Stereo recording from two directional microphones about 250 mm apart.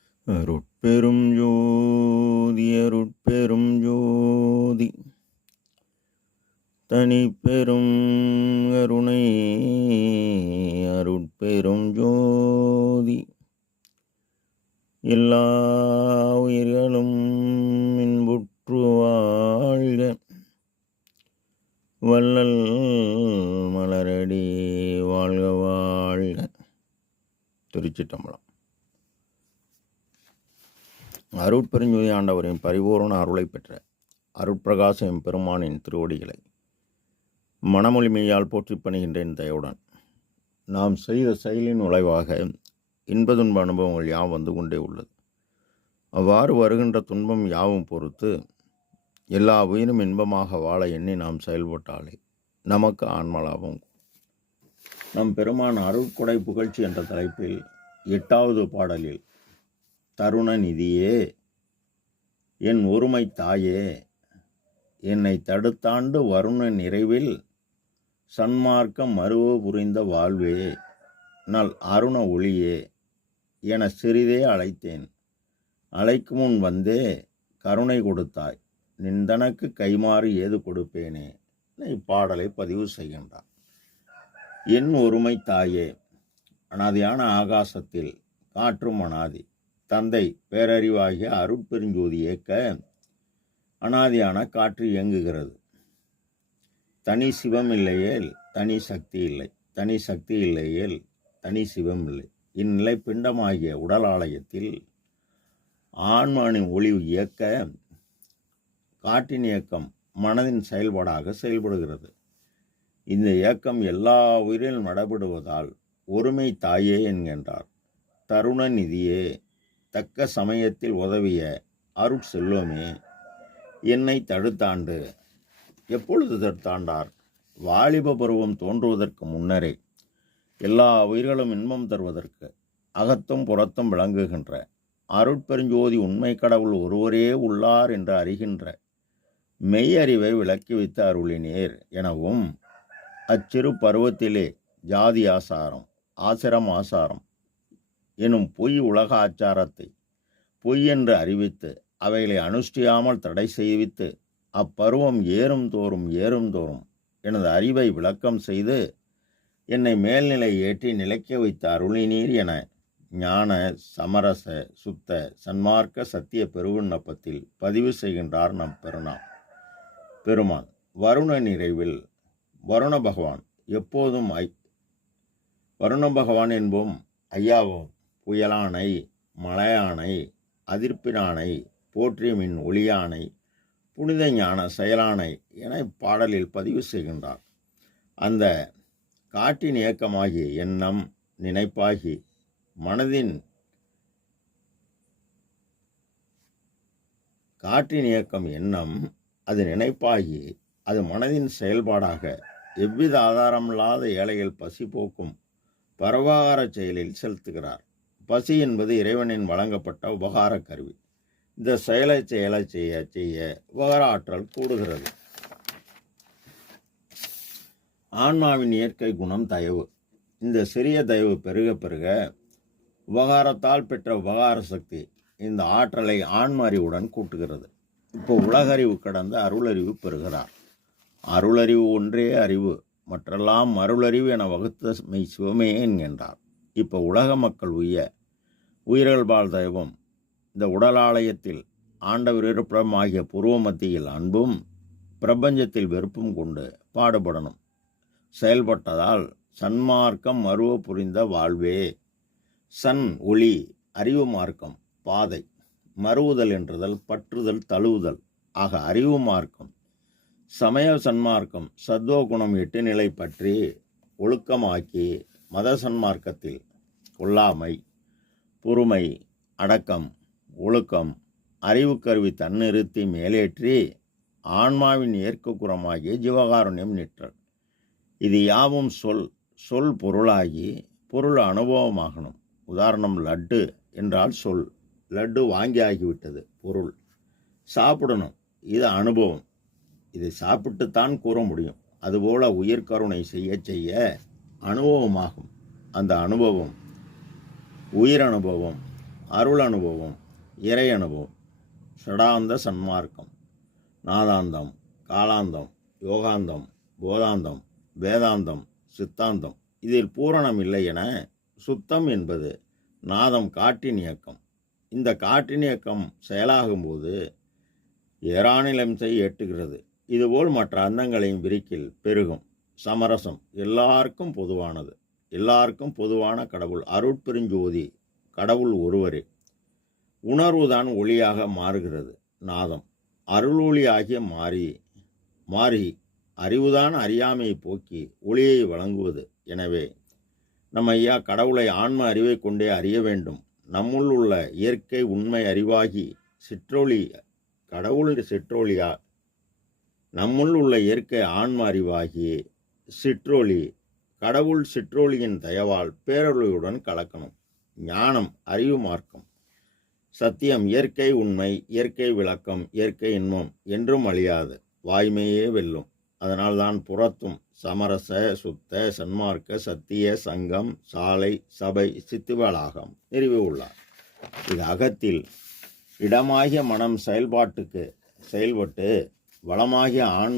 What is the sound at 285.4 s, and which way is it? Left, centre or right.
Speech, left.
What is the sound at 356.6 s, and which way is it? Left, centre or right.
Speech, left.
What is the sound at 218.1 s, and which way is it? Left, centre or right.
Speech, left.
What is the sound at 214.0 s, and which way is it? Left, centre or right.
Speech, left.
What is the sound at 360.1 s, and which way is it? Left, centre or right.
Speech, left.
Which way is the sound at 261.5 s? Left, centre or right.
Left.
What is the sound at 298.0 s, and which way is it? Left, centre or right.
A man's voice, left.